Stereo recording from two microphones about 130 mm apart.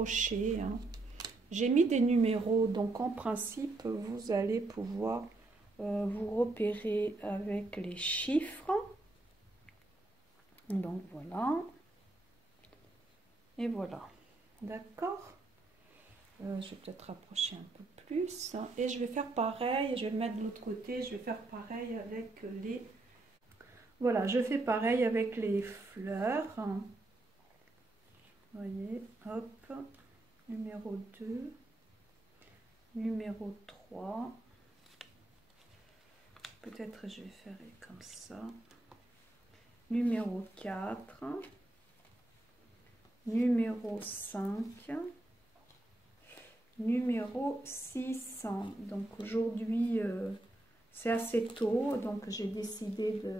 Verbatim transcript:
Hein. J'ai mis des numéros, donc en principe vous allez pouvoir euh, vous repérer avec les chiffres. Donc voilà, et voilà, d'accord. euh, je vais peut-être rapprocher un peu plus et je vais faire pareil, je vais le mettre de l'autre côté, je vais faire pareil avec les, voilà, je fais pareil avec les fleurs. Vous voyez, hop, numéro deux, numéro trois, peut-être je vais faire comme ça, numéro quatre, numéro cinq, numéro six. Donc aujourd'hui euh, c'est assez tôt, donc j'ai décidé de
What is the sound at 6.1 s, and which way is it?
Speech, 15° left (ahead or behind).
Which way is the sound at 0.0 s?
75° right (ahead or behind).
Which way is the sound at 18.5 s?
65° right (ahead or behind).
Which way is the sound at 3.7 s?
30° right (ahead or behind).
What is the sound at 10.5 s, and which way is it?
Speech, 15° left (ahead or behind).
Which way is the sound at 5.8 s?
5° left (ahead or behind).